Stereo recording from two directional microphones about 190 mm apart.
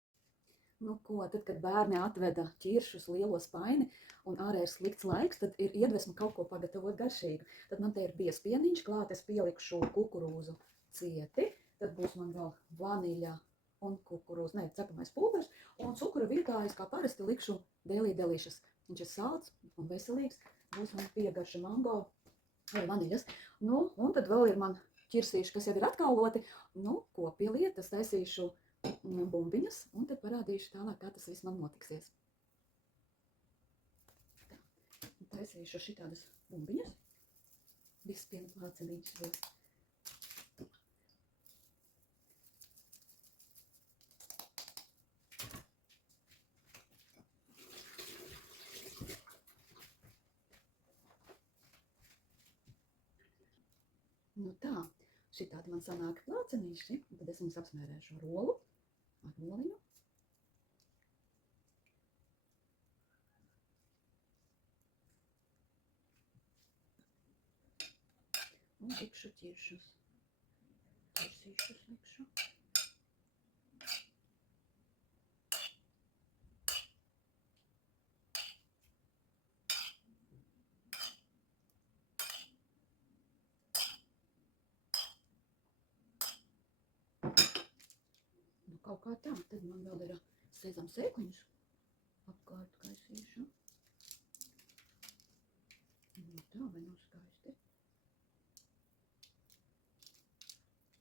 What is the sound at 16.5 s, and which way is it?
Speech, 20° left (ahead or behind).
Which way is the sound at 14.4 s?
20° left (ahead or behind).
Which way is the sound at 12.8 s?
20° left (ahead or behind).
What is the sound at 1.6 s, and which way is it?
Speech, 15° left (ahead or behind).